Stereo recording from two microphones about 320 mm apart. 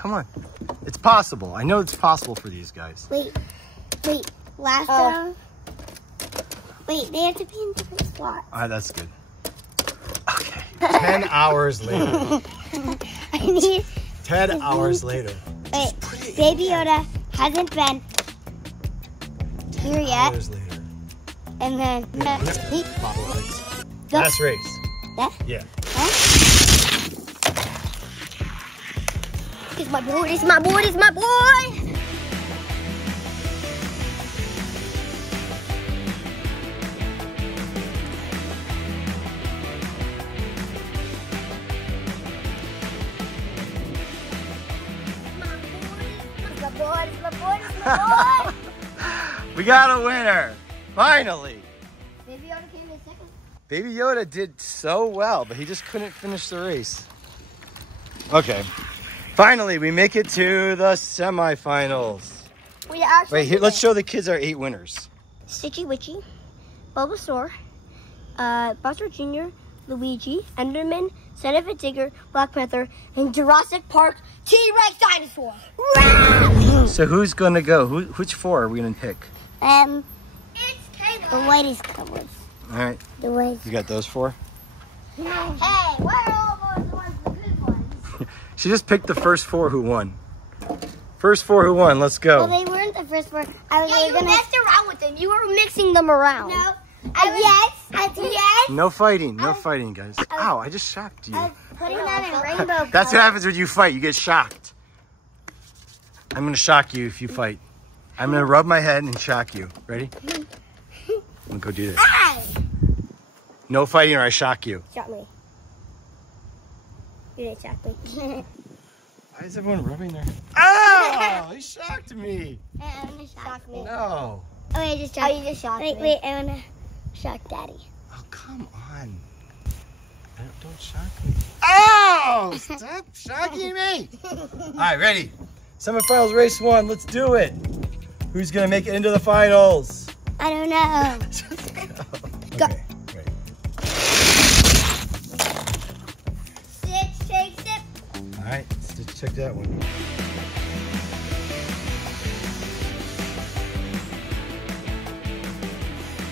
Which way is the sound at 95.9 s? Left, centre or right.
Centre.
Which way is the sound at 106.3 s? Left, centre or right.
Centre.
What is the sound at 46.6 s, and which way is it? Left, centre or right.
Speech, centre.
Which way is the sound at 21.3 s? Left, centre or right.
Centre.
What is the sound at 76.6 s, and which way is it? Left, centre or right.
Music, centre.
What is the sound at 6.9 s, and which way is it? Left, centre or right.
Speech, centre.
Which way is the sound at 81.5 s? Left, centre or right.
Centre.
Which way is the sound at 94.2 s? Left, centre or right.
Right.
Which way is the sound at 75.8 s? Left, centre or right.
Centre.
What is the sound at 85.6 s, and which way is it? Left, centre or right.
A woman's voice, centre.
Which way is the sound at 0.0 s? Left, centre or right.
Centre.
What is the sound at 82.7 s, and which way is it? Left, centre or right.
Speech, centre.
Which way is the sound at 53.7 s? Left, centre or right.
Centre.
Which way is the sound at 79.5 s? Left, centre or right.
Centre.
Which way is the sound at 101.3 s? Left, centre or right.
Centre.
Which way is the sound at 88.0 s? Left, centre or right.
Centre.